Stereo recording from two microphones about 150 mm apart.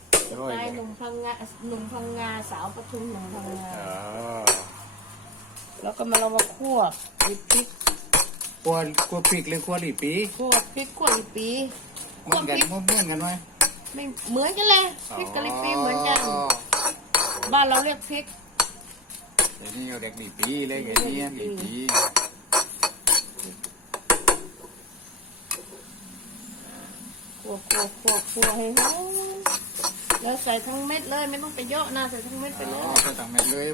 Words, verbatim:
ชายหนุ่มพังงาหนุ่มพังงาสาวปทุมหนุ่มพังงาแล้วก็มาเรามาคั่วดิบพริกคั่วคั่วพริกหรือคั่วดิบปีคั่วพริกคั่วดิบปีเหมือนกันเหมือนกันไหมไม่เหมือนกันเลยพริกกับดิบปีเหมือนกันบ้านเราเรียกพริกแต่นี่เราเรียกดิบปีเลยไงเนี่ยดิบปีคั่วคั่วคั่วคั่วให้หอมแล้วใส่ทั้งเม็ดเลยไม่ต้องไปเยอะนะใส่ทั้งเม็ดไปเลยใส่ทั้งเม็ดเลย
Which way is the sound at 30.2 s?
50° right (ahead or behind).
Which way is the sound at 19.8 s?
20° right (ahead or behind).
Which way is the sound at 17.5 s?
50° right (ahead or behind).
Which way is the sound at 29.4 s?
Centre (ahead or behind).